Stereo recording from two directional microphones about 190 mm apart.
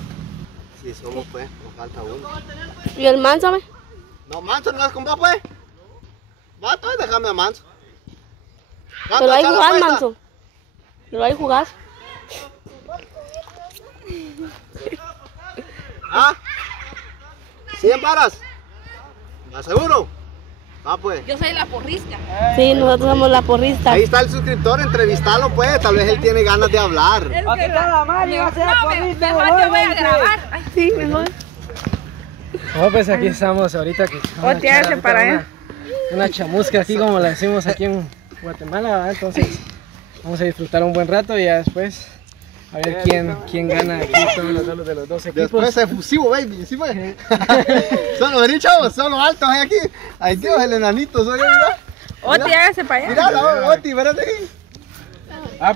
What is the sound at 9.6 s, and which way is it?
Speech, 5° left (ahead or behind).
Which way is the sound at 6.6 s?
40° right (ahead or behind).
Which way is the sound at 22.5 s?
10° right (ahead or behind).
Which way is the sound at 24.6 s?
5° right (ahead or behind).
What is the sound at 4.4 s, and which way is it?
Speech, 35° right (ahead or behind).